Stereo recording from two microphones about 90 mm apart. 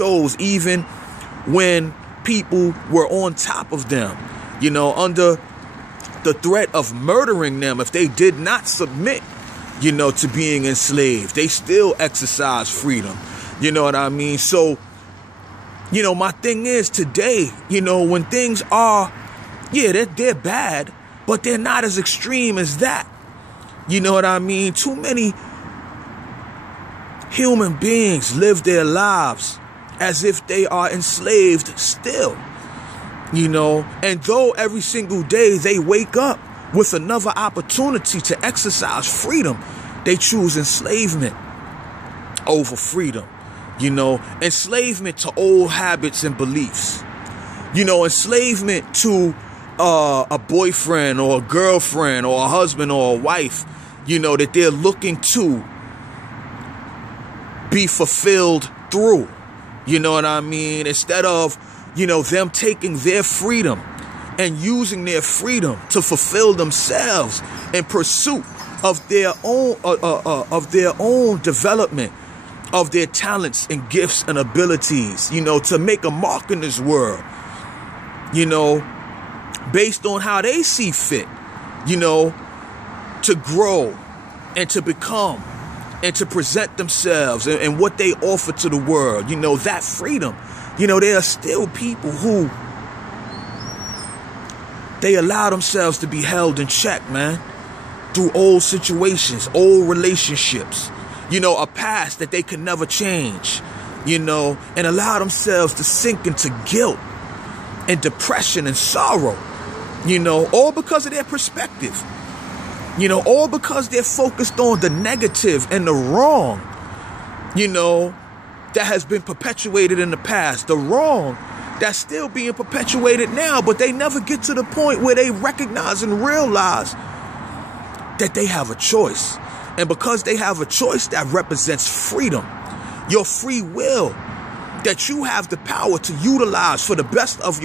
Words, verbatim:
those even when people were on top of them, you know, under the threat of murdering them if they did not submit, you know, to being enslaved. They still exercise freedom. You know what I mean? So, you know, my thing is today, you know, when things are, yeah, they're, they're bad, but they're not as extreme as that. You know what I mean? Too many human beings live their lives as if they are enslaved still. You know, and though every single day they wake up with another opportunity to exercise freedom, they choose enslavement over freedom. You know, enslavement to old habits and beliefs. You know, enslavement to uh, a boyfriend or a girlfriend or a husband or a wife, you know, that they're looking to be fulfilled through. You know what I mean? Instead of, you know, them taking their freedom and using their freedom to fulfill themselves in pursuit of their own uh, uh, uh, of their own development, of their talents and gifts and abilities, you know, to make a mark in this world, you know, based on how they see fit, you know, to grow and to become and to present themselves and, and what they offer to the world, you know, that freedom. You know, there are still people who they allow themselves to be held in check, man, through old situations, old relationships, you know, a past that they can never change, you know, and allow themselves to sink into guilt and depression and sorrow, you know, all because of their perspective, you know, all because they're focused on the negative and the wrong, you know, that has been perpetuated in the past, the wrong that's still being perpetuated now, but they never get to the point where they recognize and realize that they have a choice. And because they have a choice that represents freedom, your free will that you have the power to utilize for the best of your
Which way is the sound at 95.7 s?
25° left (ahead or behind).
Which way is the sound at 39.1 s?
30° left (ahead or behind).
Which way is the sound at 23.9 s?
10° left (ahead or behind).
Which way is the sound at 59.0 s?
30° left (ahead or behind).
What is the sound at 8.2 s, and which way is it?
A man's voice, centre (ahead or behind).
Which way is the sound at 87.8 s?
5° left (ahead or behind).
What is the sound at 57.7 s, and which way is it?
Speech, 25° left (ahead or behind).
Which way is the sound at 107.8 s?
15° left (ahead or behind).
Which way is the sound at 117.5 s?
10° left (ahead or behind).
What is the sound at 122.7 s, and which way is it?
Speech, 15° left (ahead or behind).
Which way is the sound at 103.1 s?
15° left (ahead or behind).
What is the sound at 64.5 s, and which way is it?
A man's voice, 15° left (ahead or behind).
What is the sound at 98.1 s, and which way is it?
Speech, 20° left (ahead or behind).